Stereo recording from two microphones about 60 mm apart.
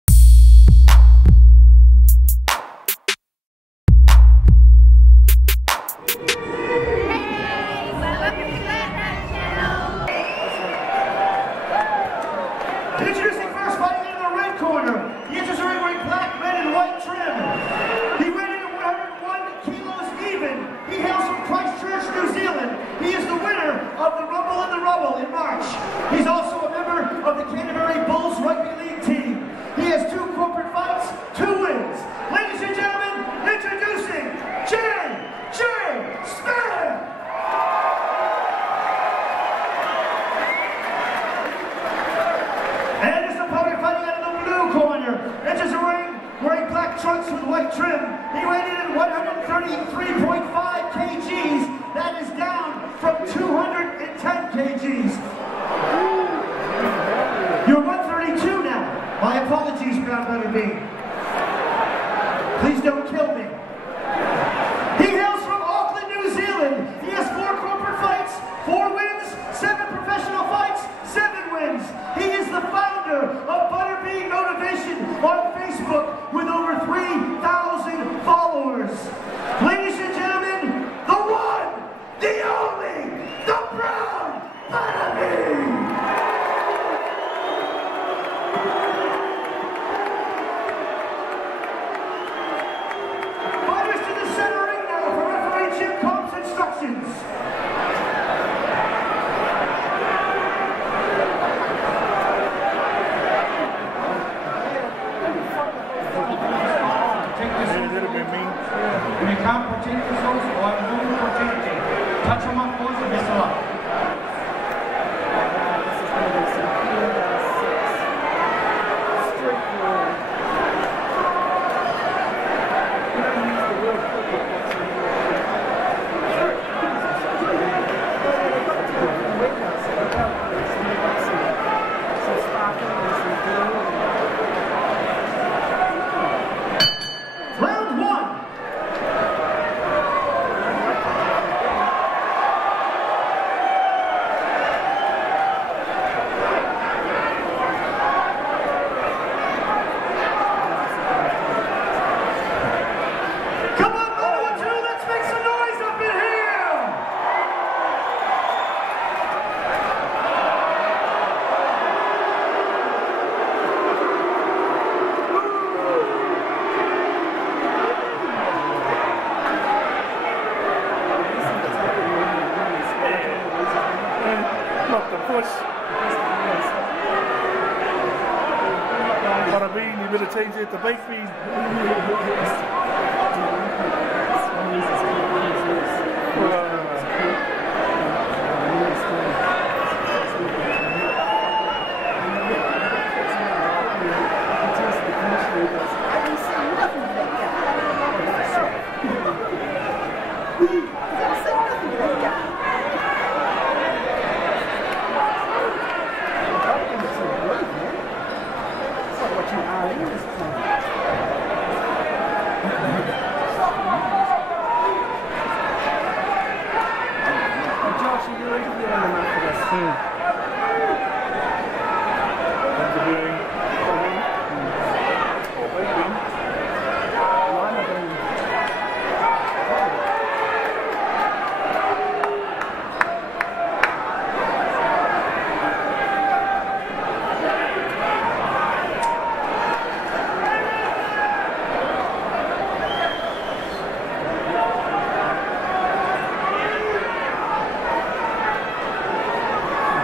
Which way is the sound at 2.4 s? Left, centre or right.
Centre.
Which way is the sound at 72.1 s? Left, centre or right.
Centre.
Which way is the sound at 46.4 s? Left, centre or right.
Centre.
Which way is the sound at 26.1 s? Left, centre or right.
Centre.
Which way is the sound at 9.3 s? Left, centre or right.
Centre.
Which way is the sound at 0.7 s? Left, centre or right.
Centre.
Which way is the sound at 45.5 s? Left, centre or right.
Centre.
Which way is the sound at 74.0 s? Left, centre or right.
Centre.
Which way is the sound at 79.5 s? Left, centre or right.
Centre.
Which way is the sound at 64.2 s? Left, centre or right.
Centre.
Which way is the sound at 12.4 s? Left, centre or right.
Centre.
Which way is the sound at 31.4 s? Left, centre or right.
Centre.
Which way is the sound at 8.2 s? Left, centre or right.
Centre.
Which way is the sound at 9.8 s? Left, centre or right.
Centre.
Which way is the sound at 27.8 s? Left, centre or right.
Centre.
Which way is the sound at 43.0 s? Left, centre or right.
Centre.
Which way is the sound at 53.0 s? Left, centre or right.
Centre.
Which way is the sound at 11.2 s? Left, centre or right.
Centre.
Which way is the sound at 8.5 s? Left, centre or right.
Centre.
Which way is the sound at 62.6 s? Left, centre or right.
Centre.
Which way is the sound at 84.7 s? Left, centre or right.
Centre.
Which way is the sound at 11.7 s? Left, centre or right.
Centre.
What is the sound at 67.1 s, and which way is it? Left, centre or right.
Chatter, centre.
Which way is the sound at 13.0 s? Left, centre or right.
Centre.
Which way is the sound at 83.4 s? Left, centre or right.
Centre.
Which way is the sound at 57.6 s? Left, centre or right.
Centre.